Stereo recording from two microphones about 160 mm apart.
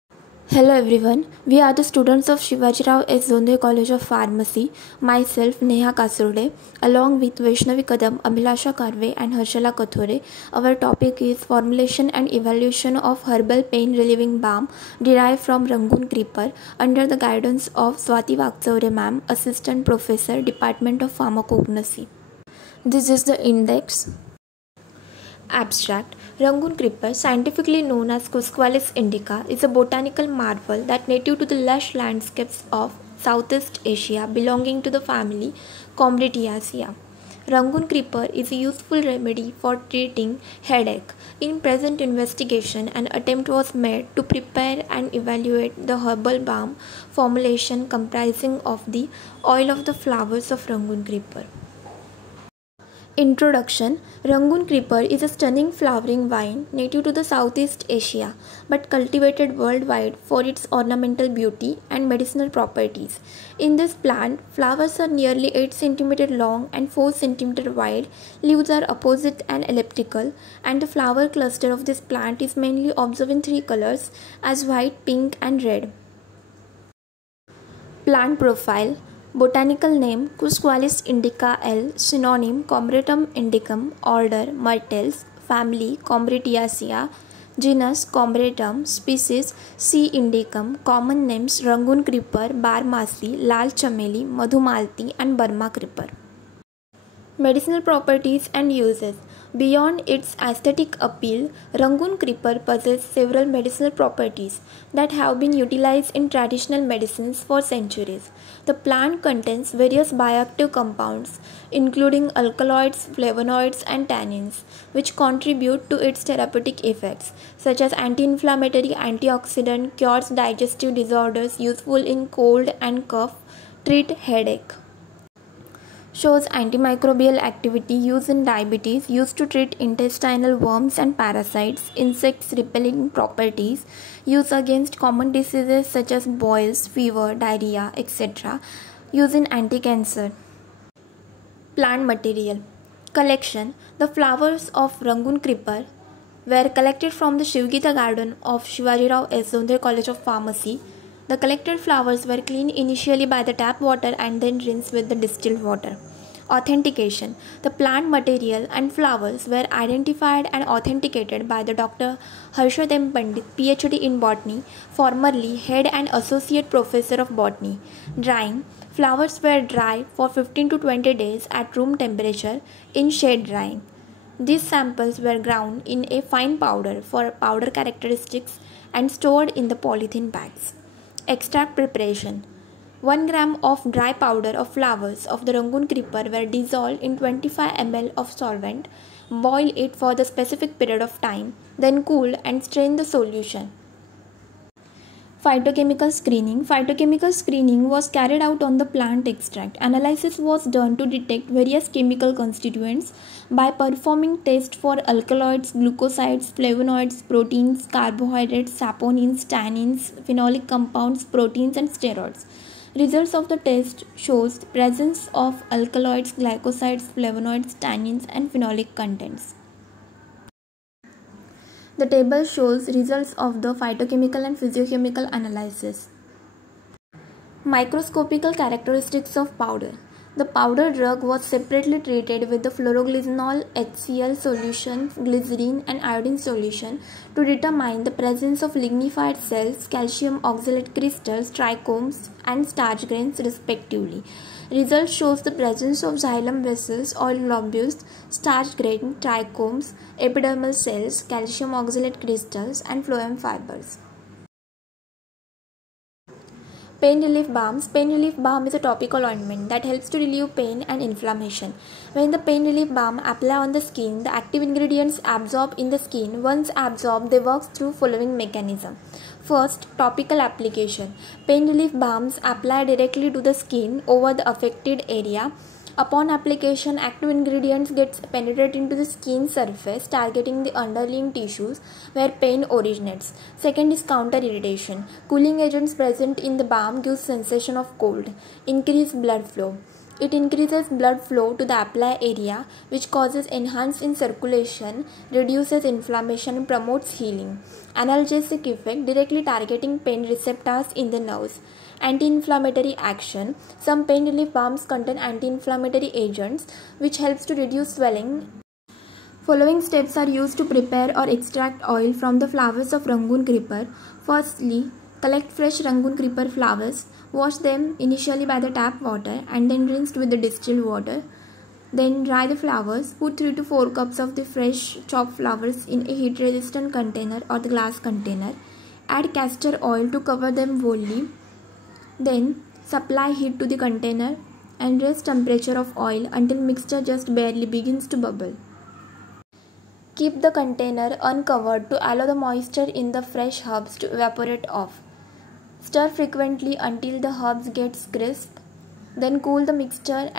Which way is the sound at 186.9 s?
40° left (ahead or behind).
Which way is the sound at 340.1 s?
25° left (ahead or behind).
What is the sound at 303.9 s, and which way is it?
A woman's voice, 30° left (ahead or behind).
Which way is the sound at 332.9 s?
25° left (ahead or behind).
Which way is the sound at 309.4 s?
20° left (ahead or behind).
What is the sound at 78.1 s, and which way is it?
A woman's voice, 55° left (ahead or behind).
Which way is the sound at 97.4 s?
45° left (ahead or behind).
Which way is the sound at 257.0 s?
30° left (ahead or behind).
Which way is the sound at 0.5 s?
75° left (ahead or behind).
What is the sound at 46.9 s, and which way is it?
A woman's voice, 35° left (ahead or behind).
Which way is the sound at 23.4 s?
75° left (ahead or behind).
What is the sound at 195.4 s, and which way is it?
A woman's voice, 40° left (ahead or behind).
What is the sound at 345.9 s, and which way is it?
A woman's voice, 25° left (ahead or behind).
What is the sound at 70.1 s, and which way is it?
A woman's voice, 50° left (ahead or behind).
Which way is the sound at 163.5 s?
45° left (ahead or behind).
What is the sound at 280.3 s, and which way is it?
A woman's voice, 25° left (ahead or behind).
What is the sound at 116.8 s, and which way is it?
A woman's voice, 45° left (ahead or behind).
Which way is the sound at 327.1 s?
25° left (ahead or behind).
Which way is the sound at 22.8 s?
75° left (ahead or behind).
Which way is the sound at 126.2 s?
55° left (ahead or behind).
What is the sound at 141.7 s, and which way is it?
A woman's voice, 50° left (ahead or behind).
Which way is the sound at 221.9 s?
20° left (ahead or behind).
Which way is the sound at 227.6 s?
30° left (ahead or behind).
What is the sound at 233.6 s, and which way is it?
A woman's voice, 25° left (ahead or behind).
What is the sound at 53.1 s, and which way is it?
Speech, 55° left (ahead or behind).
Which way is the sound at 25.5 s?
45° left (ahead or behind).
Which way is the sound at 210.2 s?
40° left (ahead or behind).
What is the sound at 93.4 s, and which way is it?
A woman's voice, 55° left (ahead or behind).